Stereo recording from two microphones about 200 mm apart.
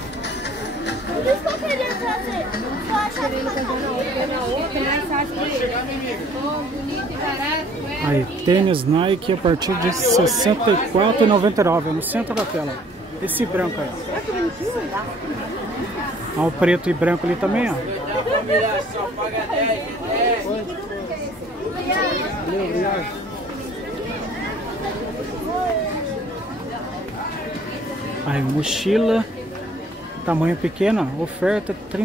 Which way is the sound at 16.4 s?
5° right (ahead or behind).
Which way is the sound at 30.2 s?
5° right (ahead or behind).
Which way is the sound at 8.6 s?
25° right (ahead or behind).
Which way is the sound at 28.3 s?
5° right (ahead or behind).